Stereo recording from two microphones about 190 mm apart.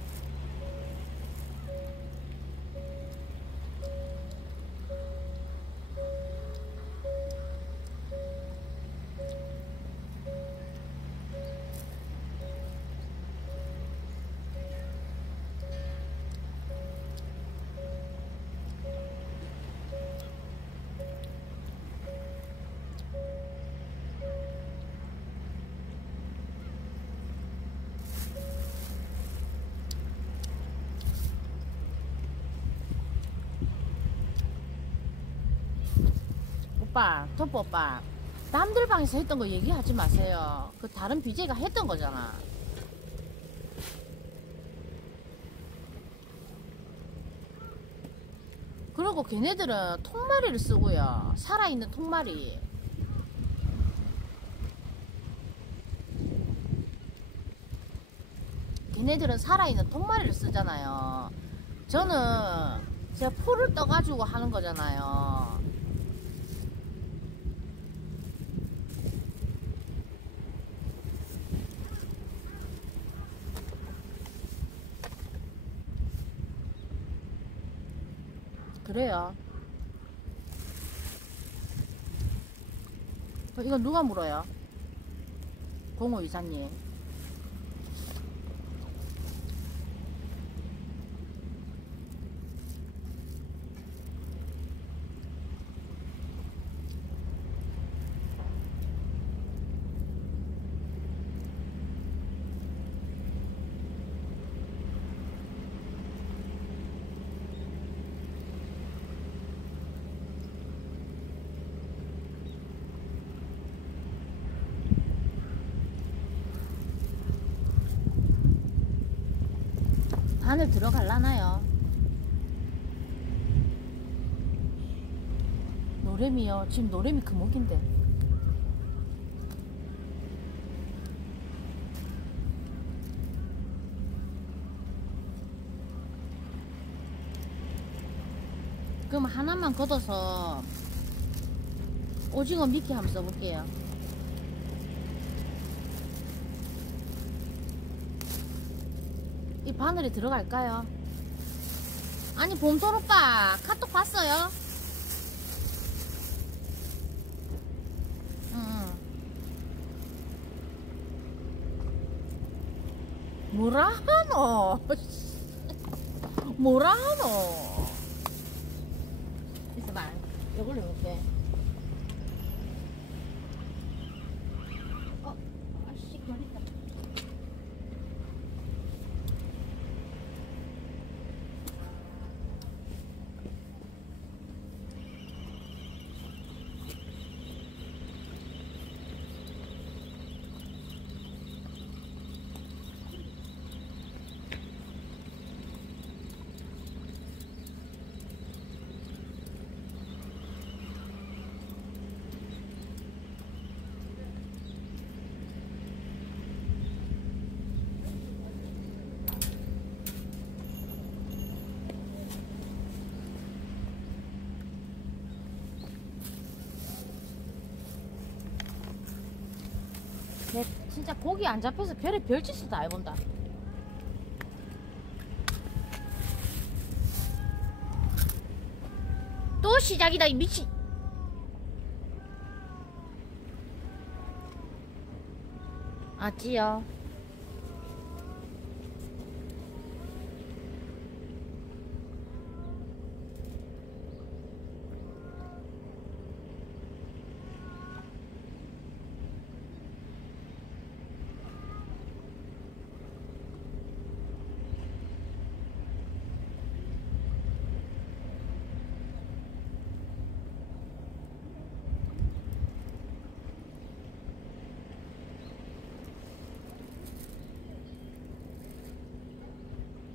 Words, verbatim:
오빠, 토프 오빠, 남들 방에서 했던 거 얘기하지 마세요. 그 다른 비제이가 했던 거잖아. 그리고 걔네들은 통마리를 쓰고요. 살아있는 통마리. 걔네들은 살아있는 통마리를 쓰잖아요. 저는 제가 풀을 떠가지고 하는 거잖아요. 그래요. 이건 누가 물어요? 공호 이사님. 안에 들어갈라나요? 노래미요. 지금 노래미 금옥인데. 그럼 하나만 걷어서 오징어 미끼 한번 써볼게요. 이 바늘에 들어갈까요? 아니 봄솔 오빠 카톡 봤어요? 응. 뭐라 하노? 뭐라 하노? 있어봐. 이걸로 해볼게. 어? 아씨 걸린다. 내 진짜 고기 안 잡혀서 별에 별짓을 다 해본다. 또 시작이다 이 미친. 아찌요.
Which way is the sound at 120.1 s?
20° right (ahead or behind).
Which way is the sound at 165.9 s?
20° right (ahead or behind).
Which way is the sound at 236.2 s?
Centre (ahead or behind).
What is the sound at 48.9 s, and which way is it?
Speech, 20° right (ahead or behind).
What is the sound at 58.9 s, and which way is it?
Speech, 20° right (ahead or behind).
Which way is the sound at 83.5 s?
20° right (ahead or behind).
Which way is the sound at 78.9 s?
20° right (ahead or behind).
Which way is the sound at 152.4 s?
20° right (ahead or behind).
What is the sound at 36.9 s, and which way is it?
Speech, 20° right (ahead or behind).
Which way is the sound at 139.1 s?
20° right (ahead or behind).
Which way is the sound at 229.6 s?
5° left (ahead or behind).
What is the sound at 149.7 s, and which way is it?
Speech, 20° right (ahead or behind).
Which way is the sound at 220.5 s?
5° right (ahead or behind).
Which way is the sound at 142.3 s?
20° right (ahead or behind).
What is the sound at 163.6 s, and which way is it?
Speech, 20° right (ahead or behind).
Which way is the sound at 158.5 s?
15° right (ahead or behind).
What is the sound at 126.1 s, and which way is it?
Speech, 25° right (ahead or behind).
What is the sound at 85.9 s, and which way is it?
Speech, 20° right (ahead or behind).